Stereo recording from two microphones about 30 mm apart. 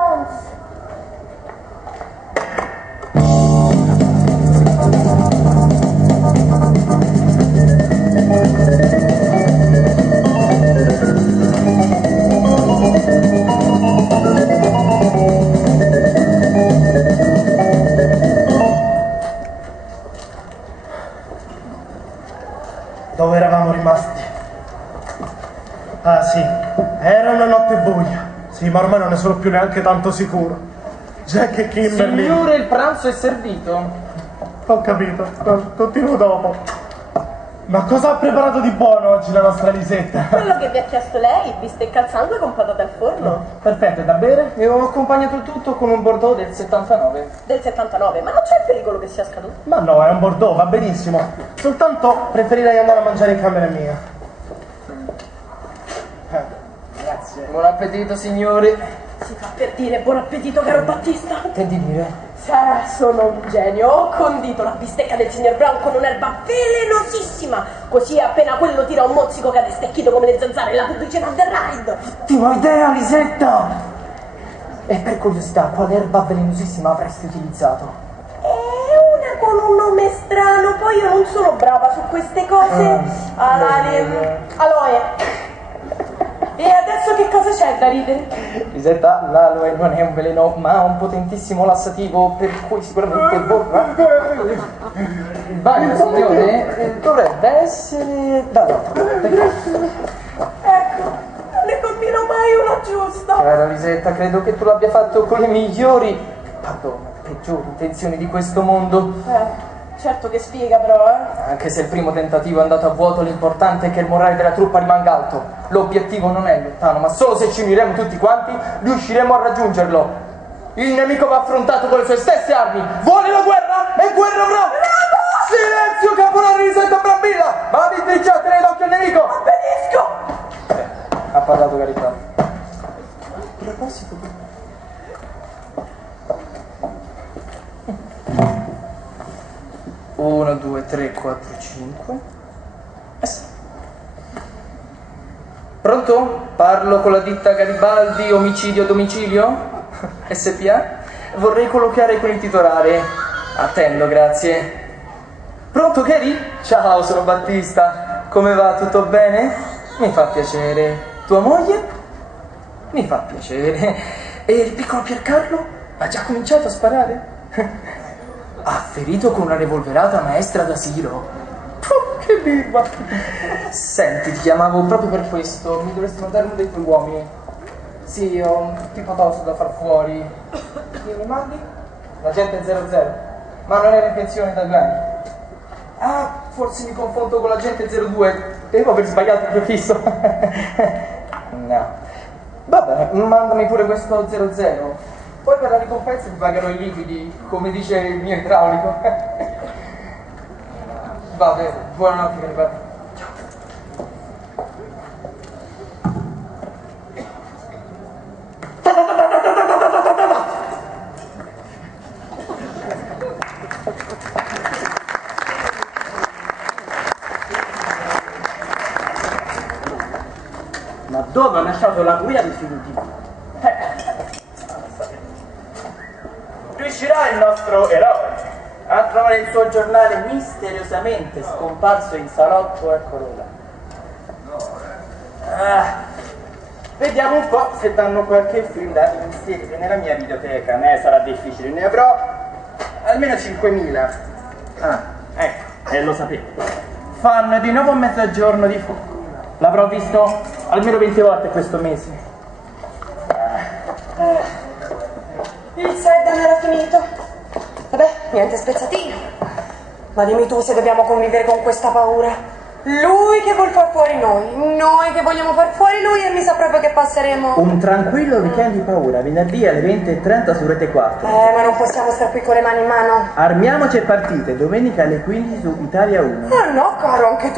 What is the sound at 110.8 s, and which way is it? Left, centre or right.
Speech, left.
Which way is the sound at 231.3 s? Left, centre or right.
Centre.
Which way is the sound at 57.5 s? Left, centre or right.
Centre.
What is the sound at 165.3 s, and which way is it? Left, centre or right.
A woman's voice, centre.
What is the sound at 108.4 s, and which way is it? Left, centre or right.
Speech, centre.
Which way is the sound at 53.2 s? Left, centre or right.
Centre.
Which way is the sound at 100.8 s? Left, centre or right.
Centre.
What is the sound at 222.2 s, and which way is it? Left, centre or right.
A woman's voice, centre.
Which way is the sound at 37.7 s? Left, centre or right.
Centre.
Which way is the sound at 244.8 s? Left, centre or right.
Centre.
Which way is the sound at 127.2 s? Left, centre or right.
Centre.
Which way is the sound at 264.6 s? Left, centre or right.
Centre.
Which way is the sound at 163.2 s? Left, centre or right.
Centre.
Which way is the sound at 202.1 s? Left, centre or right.
Centre.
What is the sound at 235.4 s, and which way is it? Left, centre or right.
A man's voice, centre.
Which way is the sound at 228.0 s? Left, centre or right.
Centre.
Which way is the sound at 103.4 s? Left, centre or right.
Centre.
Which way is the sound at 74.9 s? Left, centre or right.
Centre.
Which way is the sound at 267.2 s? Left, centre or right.
Centre.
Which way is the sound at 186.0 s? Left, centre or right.
Centre.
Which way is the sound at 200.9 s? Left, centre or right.
Centre.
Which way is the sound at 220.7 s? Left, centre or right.
Centre.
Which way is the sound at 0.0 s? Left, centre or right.
Centre.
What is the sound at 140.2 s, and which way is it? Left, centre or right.
A man's voice, left.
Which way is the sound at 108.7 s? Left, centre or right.
Left.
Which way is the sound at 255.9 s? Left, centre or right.
Centre.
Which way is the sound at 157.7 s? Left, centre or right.
Centre.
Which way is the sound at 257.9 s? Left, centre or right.
Left.